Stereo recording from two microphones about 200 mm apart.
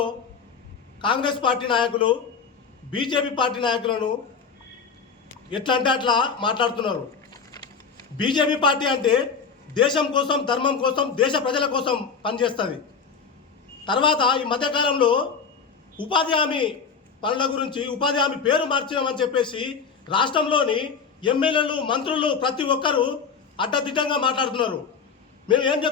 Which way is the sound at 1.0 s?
25° left (ahead or behind).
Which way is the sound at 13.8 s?
25° left (ahead or behind).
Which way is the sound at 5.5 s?
25° left (ahead or behind).